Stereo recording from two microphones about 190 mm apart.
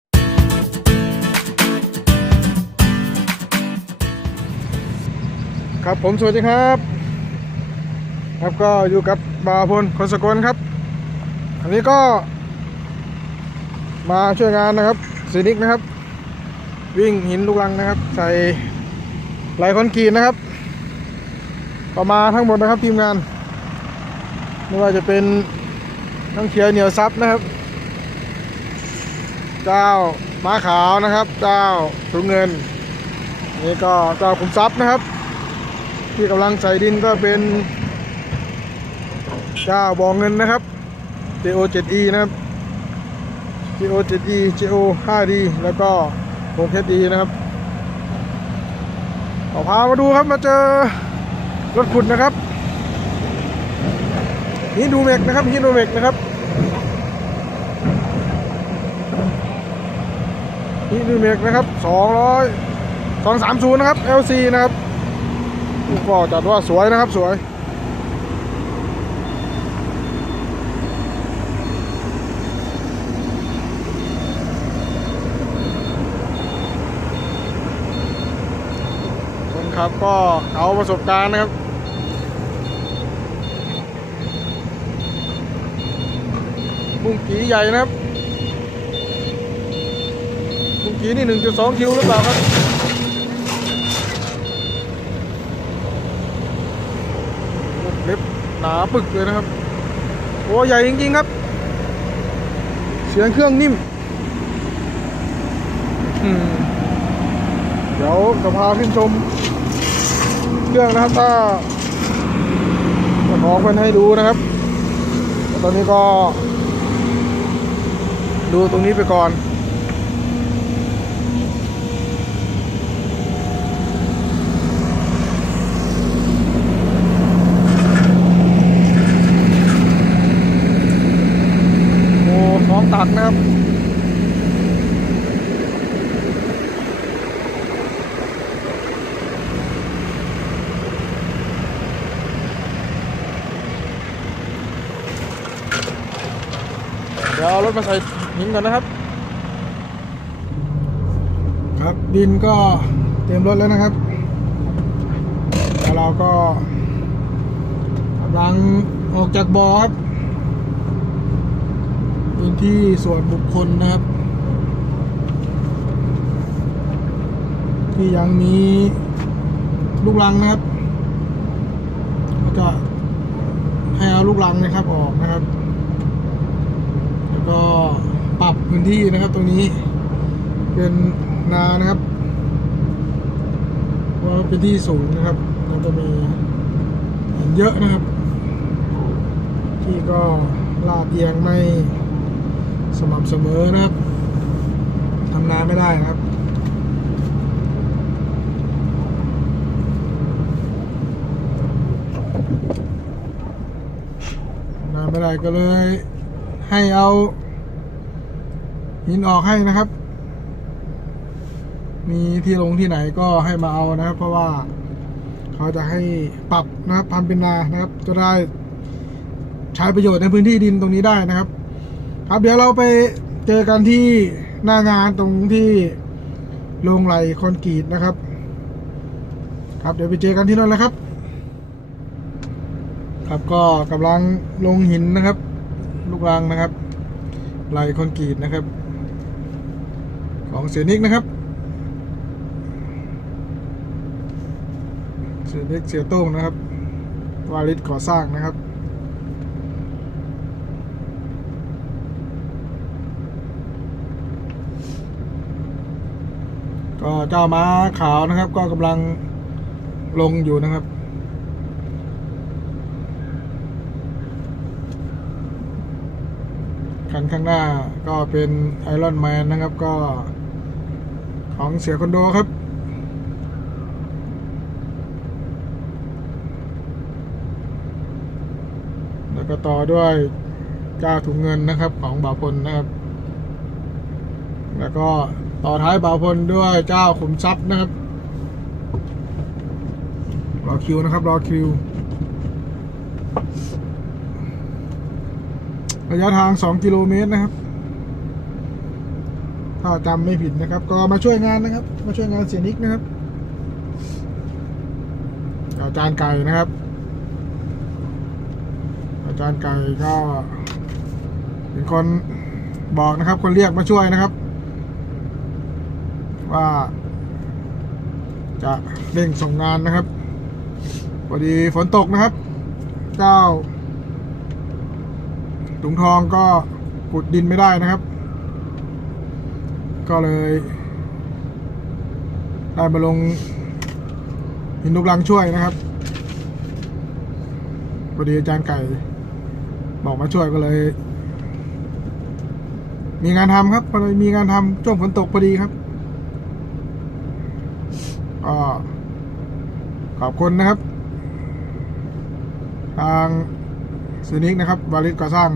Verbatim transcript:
ครับผมสวัสดีครับครับก็อยู่กับบ่าวพลคนสกลครับอันนี้ก็มาช่วยงานนะครับซีนิกนะครับวิ่งหินลูกรังนะครับใส่ไหลคอนกรีตนะครับต่อมาทั้งหมดนะครับทีมงานไม่ว่าจะเป็นทั้งเขียวเหนียวซับนะครับเจ้าม้าขาวนะครับเจ้าถุงเงินนี่ก็เจ้าขุมทรัพย์นะครับที่กำลังใส่ดินก็เป็นเจ้าบ่อเงินนะครับ จี โอ เซเว่น อี นะครับ จี โอ เซเว่น อี จี โอ ไฟว์ ดี แล้วก็ หก เอช ดี นะครับต่อพามาดูครับมาเจอรถขุดนะครับฮิโนเมกนะครับฮิโนเมกนะครับฮิโนเมกนะครับสองร้อยสองสามศูนย์นะครับ แอล ซี นะครับก็จัดว่าสวยนะครับสวยคนขับก็เอาประสบการณ์นะครับบุ้งกีใหญ่นะครับบุ้งกีนี่ หนึ่งจุดสอง คิวหรือเปล่าครับเล็บหนาปึกเลยนะครับโอ้ใหญ่จริงๆครับเสียงเครื่องนิ่มเดี๋ยวจะพาขึ้นชมเครื่องนะครับถ้าจะขอเพื่อนให้ดูนะครับตอนนี้ก็ดูตรงนี้ไปก่อนตักนะครับเดี๋ยวเอารถมาใส่หินก่อนนะครับครับดินก็เต็มรถแล้วนะครับแล้วเราก็กำลังออกจากบ่อครับพื้นที่ส่วนบุคคลนะครับที่ยังมีลูกรังนะครับก็จะให้เอาลูกรังนะครับออกนะครับแล้วก็ปรับพื้นที่นะครับตรงนี้เป็นนานะครับเพราะเป็นที่สูงนะครับแล้วก็มีหินเยอะนะครับ ที่ก็ลาดเอียงไม่สม่ำเสมอนะครับทำนาไม่ได้ครับทำนาไม่ได้ก็เลยให้เอาหินออกให้นะครับมีที่ลงที่ไหนก็ให้มาเอานะครับเพราะว่าเขาจะให้ปรับนะครับทำเป็นนานะครับจะได้ใช้ประโยชน์ในพื้นที่ดินตรงนี้ได้นะครับครับเดี๋ยวเราไปเจอกันที่หน้างานตรงที่โรงไหลคอนกรีตนะครับครับเดี๋ยวไปเจอกันที่นั่นแล้วครับครับก็กำลังลงหินนะครับลูกรังนะครับไหลคอนกรีตนะครับของเสียนิกนะครับเสียนิกเสียโต้งนะครับวาริศก่อสร้างนะครับก็เจ้าม้าขาวนะครับก็กำลังลงอยู่นะครับคันข้างหน้าก็เป็นไอรอนแมนนะครับก็ของเสียคอนโดครับแล้วก็ต่อด้วยเจ้าถุงเงินนะครับของบ่าวพลนะครับแล้วก็ต่อท้ายบ่าวพลด้วยเจ้าขุมทรัพย์นะครับรอคิวนะครับรอคิวระยะทางสองกิโลเมตรนะครับถ้าจำไม่ผิดนะครับก็มาช่วยงานนะครับมาช่วยงานเสียนิกนะครับอาจารย์ไก่นะครับอาจารย์ไก่ก็เป็นคนบอกนะครับคนเรียกมาช่วยนะครับว่าจะเร่งส่งงานนะครับพอดีฝนตกนะครับเจ้าถุงทองก็ขุดดินไม่ได้นะครับก็เลยได้มาลงหินลูกรังช่วยนะครับพอดีอาจารย์ไก่บอกมาช่วยก็เลยมีงานทำครับพอดีมีงานทำช่วงฝนตกพอดีครับก็ขอบคุณนะครับทางเสียนิกนะครับวาริศก่อสร้าง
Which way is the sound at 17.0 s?
Centre (ahead or behind).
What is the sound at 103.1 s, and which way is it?
Speech, 20° right (ahead or behind).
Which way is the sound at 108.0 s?
15° right (ahead or behind).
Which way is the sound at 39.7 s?
15° left (ahead or behind).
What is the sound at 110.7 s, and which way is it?
Speech, 15° right (ahead or behind).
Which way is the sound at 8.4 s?
10° left (ahead or behind).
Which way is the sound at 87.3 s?
10° right (ahead or behind).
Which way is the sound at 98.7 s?
5° right (ahead or behind).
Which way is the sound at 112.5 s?
5° right (ahead or behind).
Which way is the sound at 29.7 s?
Centre (ahead or behind).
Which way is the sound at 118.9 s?
Centre (ahead or behind).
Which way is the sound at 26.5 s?
5° right (ahead or behind).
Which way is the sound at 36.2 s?
25° left (ahead or behind).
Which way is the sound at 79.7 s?
Centre (ahead or behind).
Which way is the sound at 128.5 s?
40° right (ahead or behind).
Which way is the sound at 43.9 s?
15° left (ahead or behind).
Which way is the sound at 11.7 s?
Centre (ahead or behind).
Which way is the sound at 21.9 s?
5° left (ahead or behind).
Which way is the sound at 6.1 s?
5° right (ahead or behind).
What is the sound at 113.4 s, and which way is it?
Speech, 15° right (ahead or behind).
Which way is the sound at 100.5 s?
5° left (ahead or behind).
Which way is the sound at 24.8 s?
Centre (ahead or behind).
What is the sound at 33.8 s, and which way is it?
Speech, 15° left (ahead or behind).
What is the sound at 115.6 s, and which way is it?
Speech, 10° right (ahead or behind).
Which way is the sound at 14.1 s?
Centre (ahead or behind).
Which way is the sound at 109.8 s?
45° left (ahead or behind).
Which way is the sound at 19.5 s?
10° left (ahead or behind).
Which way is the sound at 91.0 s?
5° left (ahead or behind).